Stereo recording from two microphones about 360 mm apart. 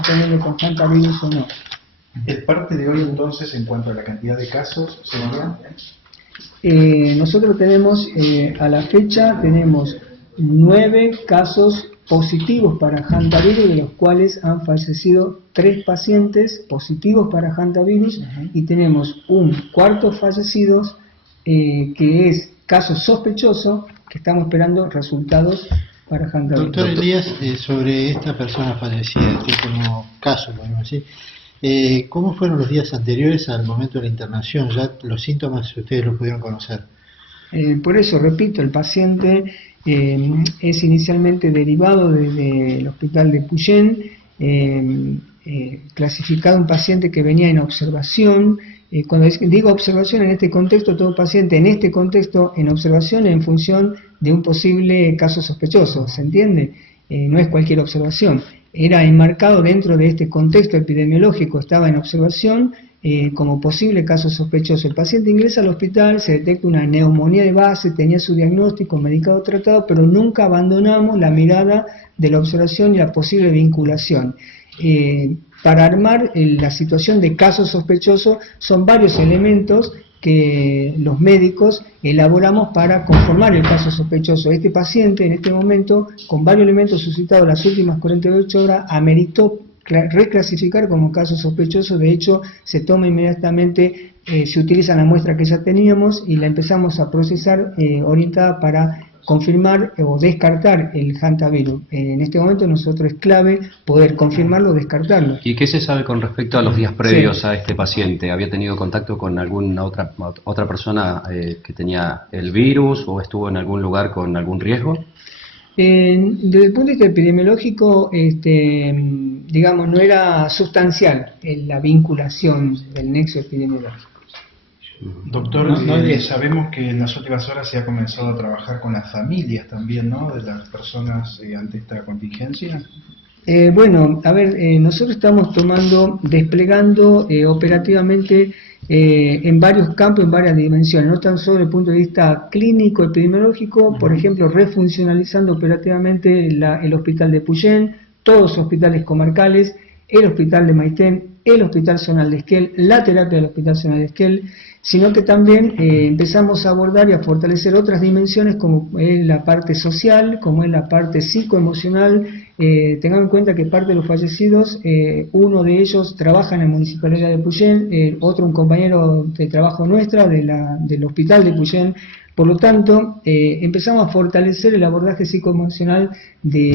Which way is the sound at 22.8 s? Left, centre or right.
Left.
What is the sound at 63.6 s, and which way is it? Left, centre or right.
A man's voice, left.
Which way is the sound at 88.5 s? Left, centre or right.
Left.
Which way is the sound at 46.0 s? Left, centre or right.
Left.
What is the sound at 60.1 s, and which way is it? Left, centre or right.
A man's voice, left.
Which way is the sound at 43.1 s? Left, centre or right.
Left.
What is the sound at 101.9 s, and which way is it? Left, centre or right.
Speech, left.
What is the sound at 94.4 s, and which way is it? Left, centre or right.
Speech, centre.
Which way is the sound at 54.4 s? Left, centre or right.
Left.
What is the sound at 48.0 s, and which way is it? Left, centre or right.
A man's voice, centre.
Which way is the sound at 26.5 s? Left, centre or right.
Centre.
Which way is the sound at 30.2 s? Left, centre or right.
Centre.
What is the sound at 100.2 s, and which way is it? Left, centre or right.
Speech, left.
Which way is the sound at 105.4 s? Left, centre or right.
Centre.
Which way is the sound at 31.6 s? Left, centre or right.
Centre.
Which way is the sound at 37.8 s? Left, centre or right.
Centre.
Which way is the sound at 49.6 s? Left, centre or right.
Centre.